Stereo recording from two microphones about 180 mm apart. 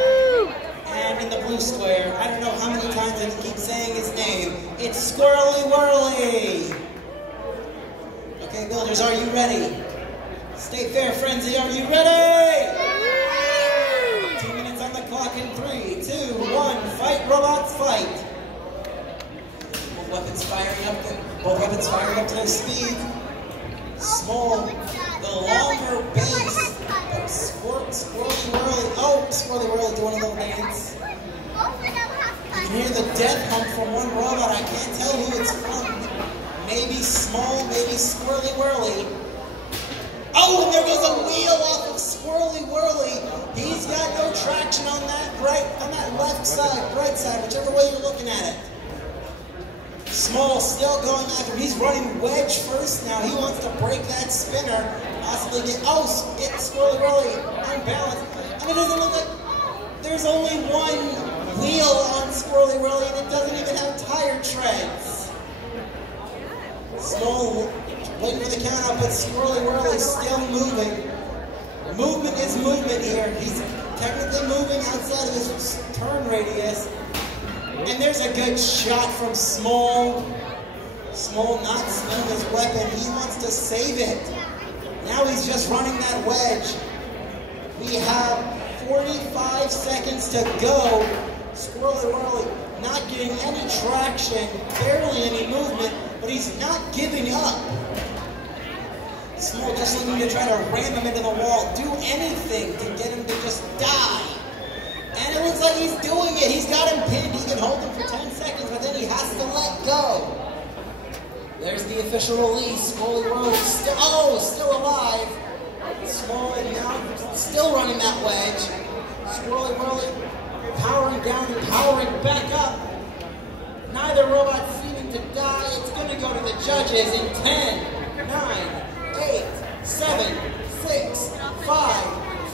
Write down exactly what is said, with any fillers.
And in the blue square, I don't know how many times I can keep saying his name, it's Squirrely Whirly. Okay, builders, are you ready? State Fair Frenzy, are you ready? Two minutes on the clock in three, two, one, fight, robots, fight. Both weapons firing up to, both weapons firing up to their speed. Small, the longer base, but squir Squirrely Whirly, oh, Squirrely Whirly doing a little dance. You can hear the death hum from one robot, I can't tell who it's from. Maybe Small, maybe Squirrely Whirly. Oh, and there goes a wheel off of Squirrely Whirly. He's got no traction on that right, on that left side, right side, whichever way you're looking at it. Small still going after him. He's running wedge first now. He wants to break that spinner, possibly get, oh, get Squirrely Whirly unbalanced. And it doesn't look like, there's only one wheel on Squirrely Whirly and it doesn't even have tire treads. Small waiting for the count out, but Squirrely Whirly still moving. Movement is movement here. He's technically moving outside of his turn radius. And there's a good shot from Small. Small not spinning his weapon. He wants to save it. Now he's just running that wedge. We have forty-five seconds to go. Squirrely Whirly not getting any traction, barely any movement, but he's not giving up. Small just looking to try to ram him into the wall, do anything to get him to just die. And it looks like he's doing it. He's got him pinned. He can hold him for ten seconds, but then he has to let go. There's the official release. Squirrely Whirly still, oh, still alive. Small now still running that wedge. Squirrely Whirly powering down and powering back up. Neither robot seeming to die. It's going to go to the judges in ten, nine, eight, seven, six, five,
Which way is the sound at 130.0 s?
25° right (ahead or behind).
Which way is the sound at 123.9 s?
30° right (ahead or behind).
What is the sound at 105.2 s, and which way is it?
A woman's voice, 35° right (ahead or behind).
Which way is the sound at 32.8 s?
40° right (ahead or behind).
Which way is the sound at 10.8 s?
40° right (ahead or behind).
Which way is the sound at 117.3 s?
25° right (ahead or behind).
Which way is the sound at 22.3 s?
35° right (ahead or behind).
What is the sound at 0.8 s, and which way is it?
A woman's voice, 35° right (ahead or behind).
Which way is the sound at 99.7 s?
35° right (ahead or behind).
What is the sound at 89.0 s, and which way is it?
Speech, 35° right (ahead or behind).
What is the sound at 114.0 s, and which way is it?
A woman's voice, 25° right (ahead or behind).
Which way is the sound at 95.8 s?
35° right (ahead or behind).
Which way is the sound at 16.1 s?
35° right (ahead or behind).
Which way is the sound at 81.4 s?
35° right (ahead or behind).